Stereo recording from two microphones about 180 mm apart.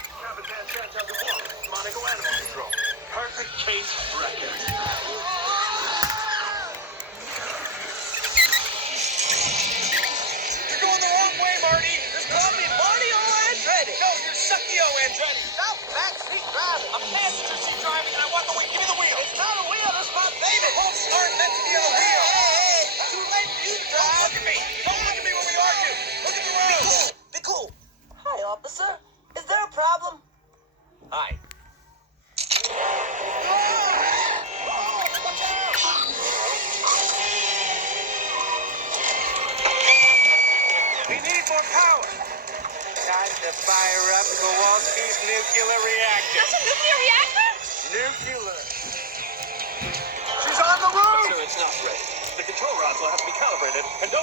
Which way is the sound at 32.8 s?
45° right (ahead or behind).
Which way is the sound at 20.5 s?
55° right (ahead or behind).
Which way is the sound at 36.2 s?
45° right (ahead or behind).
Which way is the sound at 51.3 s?
35° right (ahead or behind).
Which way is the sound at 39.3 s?
35° right (ahead or behind).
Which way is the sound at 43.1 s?
45° right (ahead or behind).